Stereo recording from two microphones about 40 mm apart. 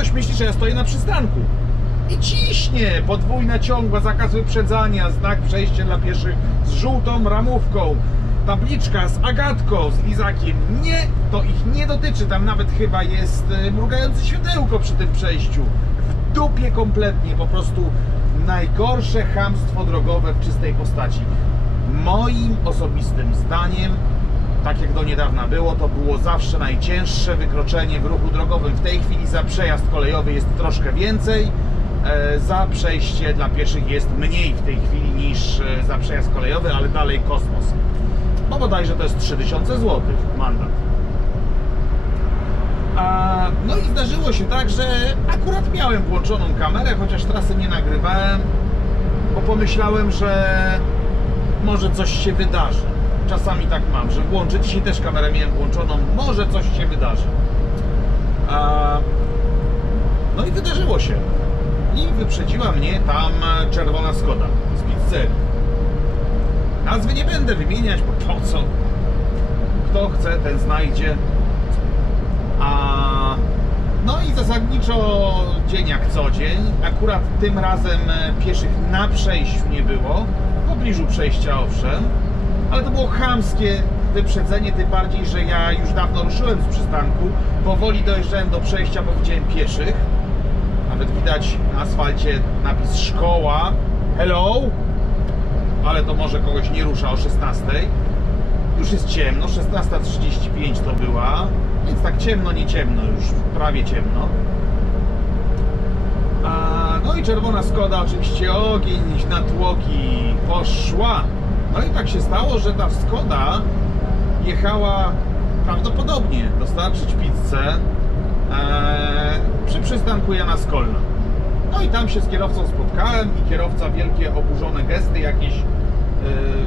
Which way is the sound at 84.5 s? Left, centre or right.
Centre.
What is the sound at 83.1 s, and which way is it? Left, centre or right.
Speech, centre.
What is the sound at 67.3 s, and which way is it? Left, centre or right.
Speech, right.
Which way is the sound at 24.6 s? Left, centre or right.
Right.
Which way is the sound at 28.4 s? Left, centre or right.
Right.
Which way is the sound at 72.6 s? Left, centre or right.
Right.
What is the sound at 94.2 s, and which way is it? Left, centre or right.
Speech, centre.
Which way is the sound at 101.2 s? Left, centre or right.
Centre.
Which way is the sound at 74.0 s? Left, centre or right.
Centre.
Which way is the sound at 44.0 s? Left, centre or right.
Centre.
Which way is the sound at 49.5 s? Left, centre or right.
Centre.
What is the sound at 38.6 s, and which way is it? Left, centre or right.
Speech, right.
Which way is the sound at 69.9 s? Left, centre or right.
Centre.